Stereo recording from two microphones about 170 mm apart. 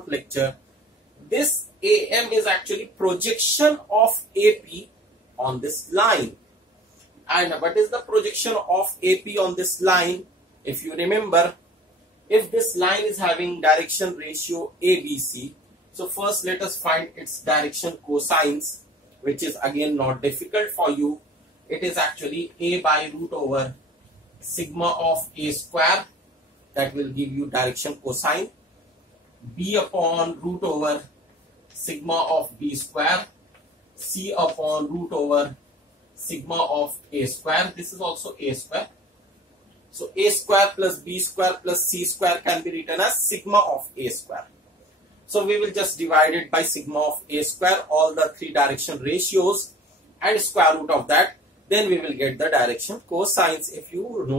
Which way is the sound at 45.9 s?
10° right (ahead or behind).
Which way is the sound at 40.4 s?
15° right (ahead or behind).